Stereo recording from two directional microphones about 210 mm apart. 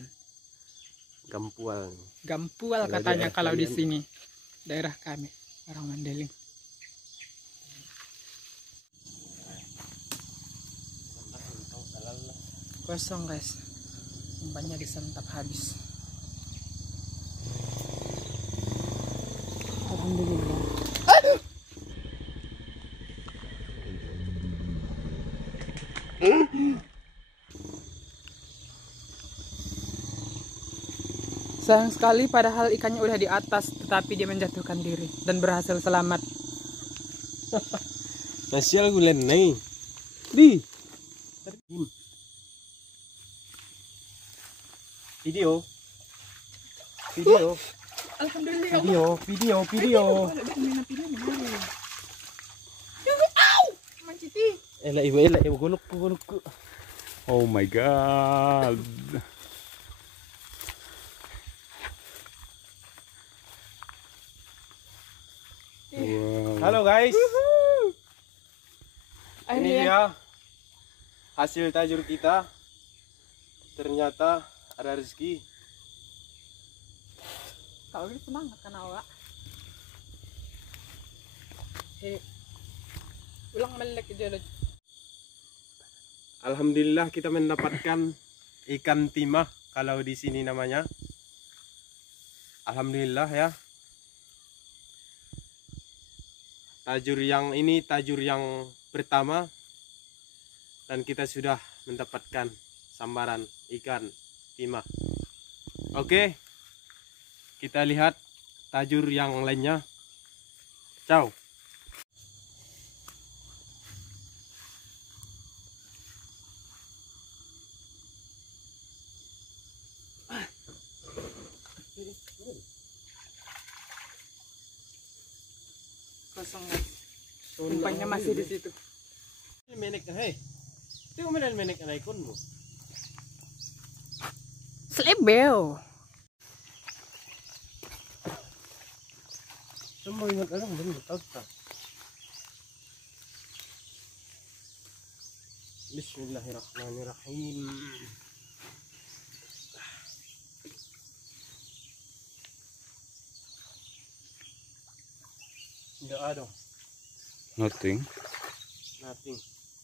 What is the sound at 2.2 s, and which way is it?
Speech, centre (ahead or behind).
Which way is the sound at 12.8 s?
Centre (ahead or behind).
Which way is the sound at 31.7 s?
20° right (ahead or behind).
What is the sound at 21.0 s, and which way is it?
Dog, 20° right (ahead or behind).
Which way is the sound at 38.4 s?
30° left (ahead or behind).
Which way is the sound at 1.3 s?
15° right (ahead or behind).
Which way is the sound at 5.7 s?
10° right (ahead or behind).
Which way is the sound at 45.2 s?
Centre (ahead or behind).